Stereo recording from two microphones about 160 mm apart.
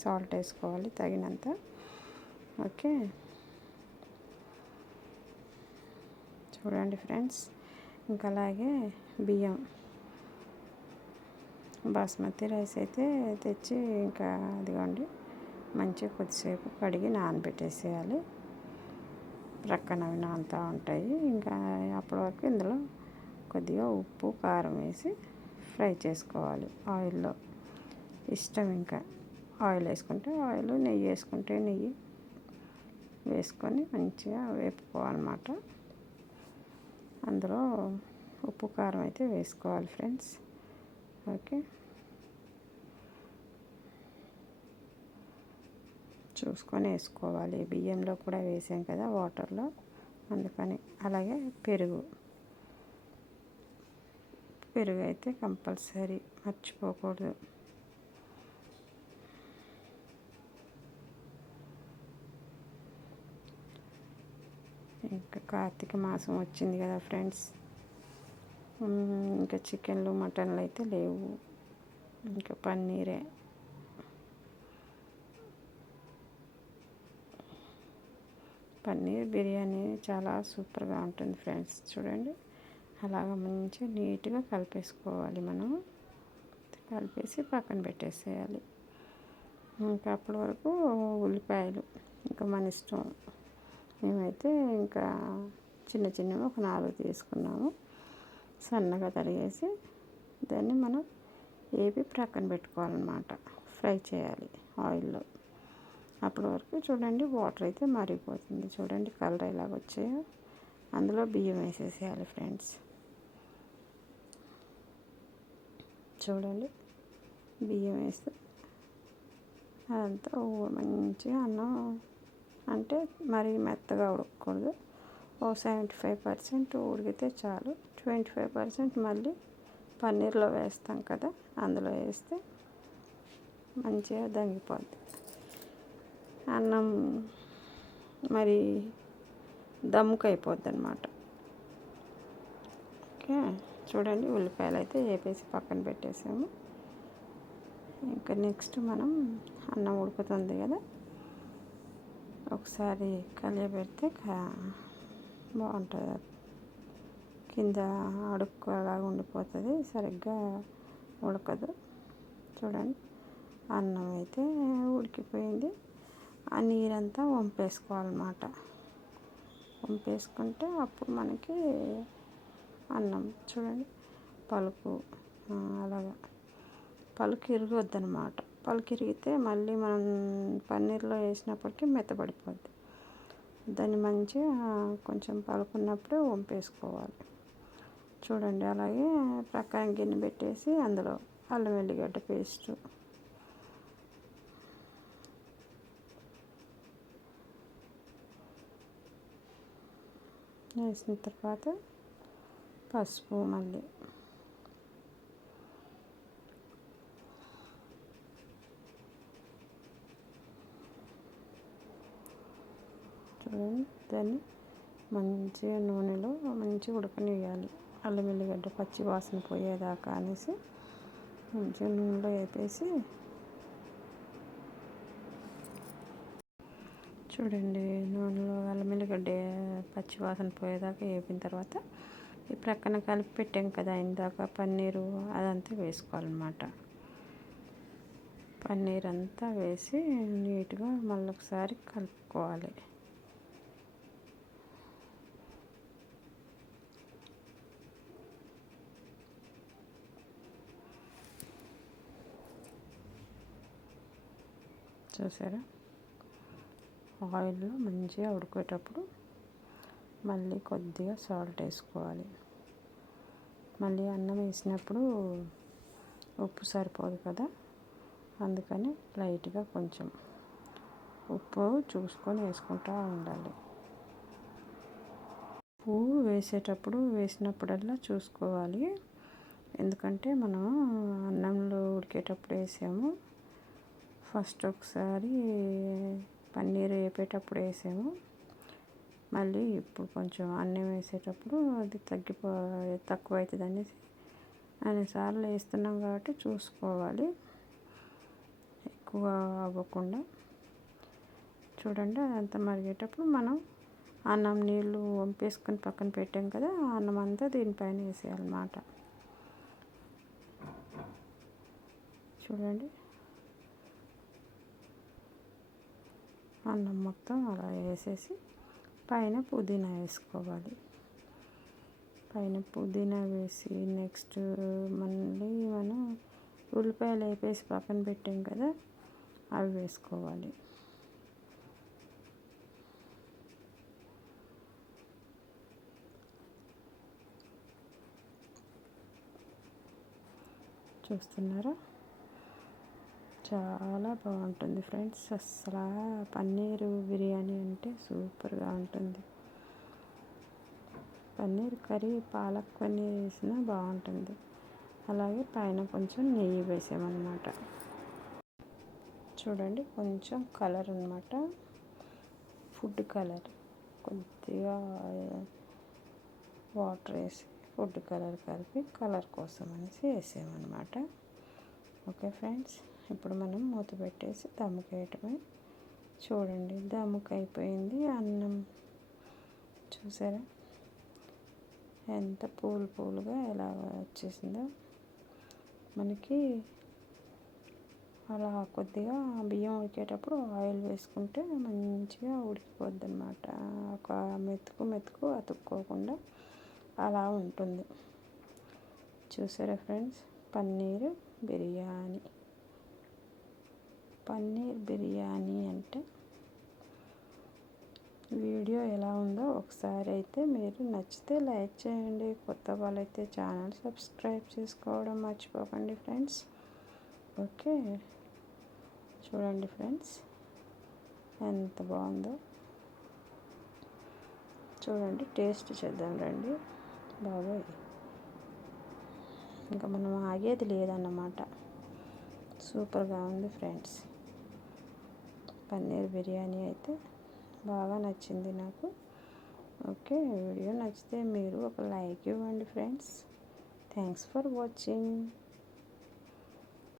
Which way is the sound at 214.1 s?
15° right (ahead or behind).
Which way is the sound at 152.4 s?
10° right (ahead or behind).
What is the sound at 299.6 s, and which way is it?
Speech, 5° left (ahead or behind).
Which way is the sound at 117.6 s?
15° right (ahead or behind).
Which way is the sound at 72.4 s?
5° right (ahead or behind).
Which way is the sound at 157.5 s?
15° right (ahead or behind).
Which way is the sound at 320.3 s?
Centre (ahead or behind).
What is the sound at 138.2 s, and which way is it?
A woman's voice, 10° right (ahead or behind).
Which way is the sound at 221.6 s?
15° right (ahead or behind).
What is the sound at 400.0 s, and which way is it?
A woman's voice, centre (ahead or behind).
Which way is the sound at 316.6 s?
15° right (ahead or behind).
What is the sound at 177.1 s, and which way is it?
A woman's voice, 10° right (ahead or behind).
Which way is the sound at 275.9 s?
5° left (ahead or behind).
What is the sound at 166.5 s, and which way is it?
A woman's voice, 15° right (ahead or behind).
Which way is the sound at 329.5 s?
15° right (ahead or behind).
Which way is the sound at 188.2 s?
15° right (ahead or behind).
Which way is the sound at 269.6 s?
10° right (ahead or behind).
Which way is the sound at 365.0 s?
20° left (ahead or behind).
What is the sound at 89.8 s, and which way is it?
A woman's voice, 10° right (ahead or behind).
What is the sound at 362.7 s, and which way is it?
A woman's voice, 5° left (ahead or behind).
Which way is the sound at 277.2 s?
5° right (ahead or behind).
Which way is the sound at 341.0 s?
10° right (ahead or behind).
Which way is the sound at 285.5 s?
20° right (ahead or behind).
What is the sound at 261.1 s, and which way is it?
Music, 10° right (ahead or behind).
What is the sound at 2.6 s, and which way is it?
A woman's voice, 10° right (ahead or behind).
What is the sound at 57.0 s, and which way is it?
Speech, 10° right (ahead or behind).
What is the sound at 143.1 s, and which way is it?
A woman's voice, 5° right (ahead or behind).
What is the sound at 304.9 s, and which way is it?
Speech, 5° left (ahead or behind).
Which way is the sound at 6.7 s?
5° right (ahead or behind).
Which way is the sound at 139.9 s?
5° right (ahead or behind).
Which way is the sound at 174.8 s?
5° left (ahead or behind).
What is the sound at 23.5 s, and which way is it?
A woman's voice, 5° right (ahead or behind).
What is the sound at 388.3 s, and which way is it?
Speech, 5° left (ahead or behind).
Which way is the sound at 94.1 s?
15° right (ahead or behind).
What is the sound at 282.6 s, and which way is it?
Speech, 10° right (ahead or behind).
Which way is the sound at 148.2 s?
10° right (ahead or behind).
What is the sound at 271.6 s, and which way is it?
Speech, 5° left (ahead or behind).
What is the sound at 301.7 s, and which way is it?
Speech, 10° right (ahead or behind).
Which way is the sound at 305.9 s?
15° right (ahead or behind).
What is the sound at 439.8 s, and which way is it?
Speech, centre (ahead or behind).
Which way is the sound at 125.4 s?
10° right (ahead or behind).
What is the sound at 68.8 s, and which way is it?
Speech, 10° right (ahead or behind).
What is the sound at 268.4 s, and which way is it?
A woman's voice, 10° right (ahead or behind).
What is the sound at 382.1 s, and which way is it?
Speech, centre (ahead or behind).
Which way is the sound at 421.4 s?
Centre (ahead or behind).